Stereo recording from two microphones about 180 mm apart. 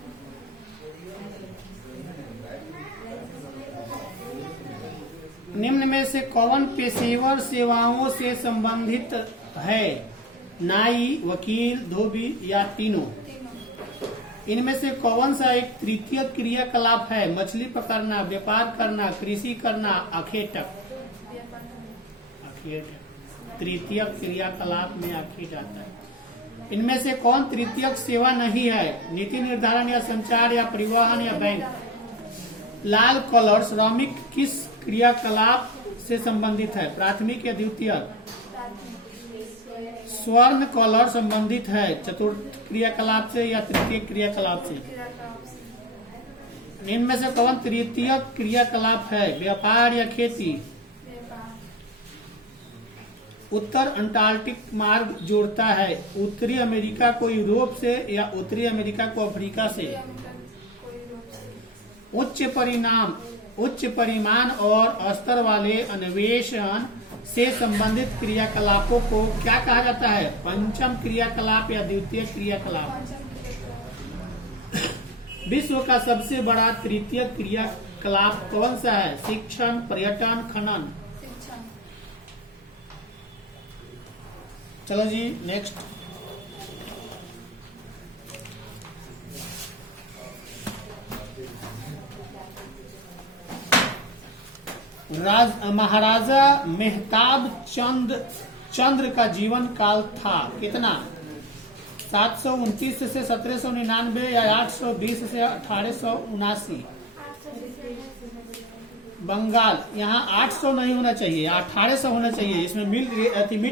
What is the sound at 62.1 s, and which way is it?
Speech, 55° left (ahead or behind).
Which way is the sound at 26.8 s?
50° left (ahead or behind).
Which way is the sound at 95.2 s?
40° left (ahead or behind).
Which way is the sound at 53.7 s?
50° left (ahead or behind).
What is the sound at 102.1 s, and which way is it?
Speech, 35° left (ahead or behind).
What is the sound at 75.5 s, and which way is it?
Speech, 50° left (ahead or behind).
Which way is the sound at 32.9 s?
45° left (ahead or behind).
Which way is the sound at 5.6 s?
45° left (ahead or behind).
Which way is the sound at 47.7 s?
50° left (ahead or behind).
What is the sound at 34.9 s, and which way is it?
A woman's voice, 55° left (ahead or behind).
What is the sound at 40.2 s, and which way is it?
A woman's voice, 50° left (ahead or behind).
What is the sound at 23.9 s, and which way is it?
A woman's voice, 50° left (ahead or behind).